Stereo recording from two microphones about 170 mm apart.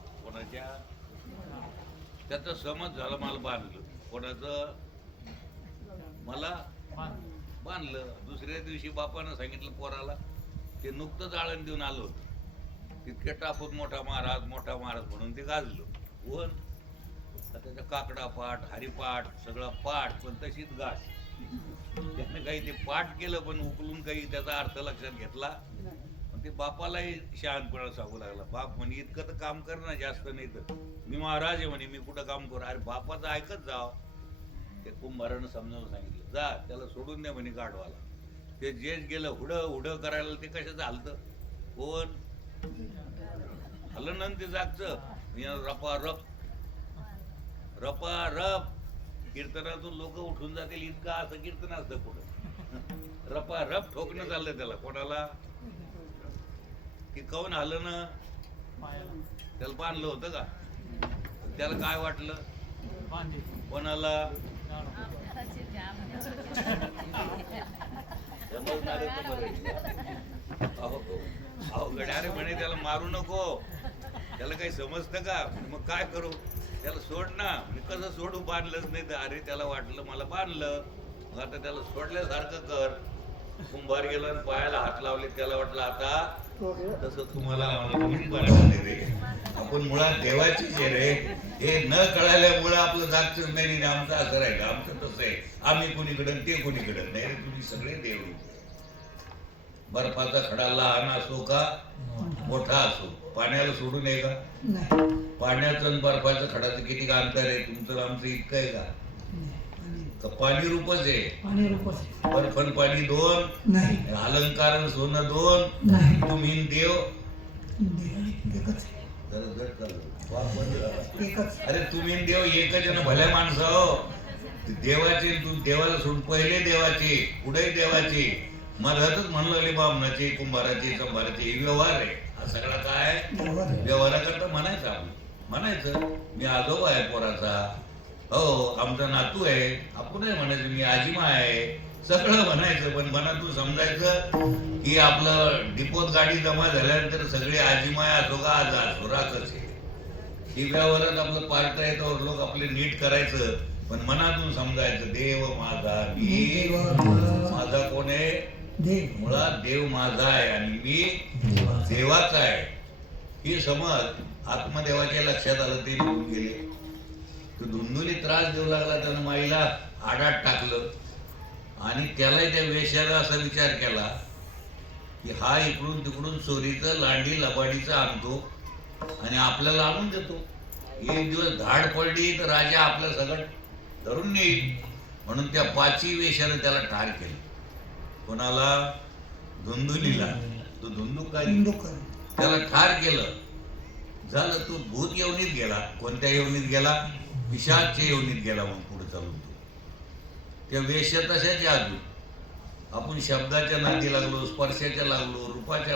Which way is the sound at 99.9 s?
15° right (ahead or behind).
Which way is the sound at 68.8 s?
10° right (ahead or behind).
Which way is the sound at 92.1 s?
15° right (ahead or behind).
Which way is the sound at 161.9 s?
15° right (ahead or behind).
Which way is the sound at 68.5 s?
Centre (ahead or behind).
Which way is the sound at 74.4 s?
Centre (ahead or behind).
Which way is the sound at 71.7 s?
Centre (ahead or behind).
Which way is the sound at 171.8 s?
15° right (ahead or behind).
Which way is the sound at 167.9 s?
15° right (ahead or behind).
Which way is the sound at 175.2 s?
15° right (ahead or behind).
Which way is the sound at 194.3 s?
15° right (ahead or behind).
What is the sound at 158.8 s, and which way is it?
Mantra, 15° right (ahead or behind).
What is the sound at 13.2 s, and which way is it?
A man's voice, centre (ahead or behind).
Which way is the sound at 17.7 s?
Centre (ahead or behind).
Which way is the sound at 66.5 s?
25° left (ahead or behind).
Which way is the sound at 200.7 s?
15° right (ahead or behind).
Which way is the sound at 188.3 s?
15° right (ahead or behind).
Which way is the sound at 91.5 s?
15° right (ahead or behind).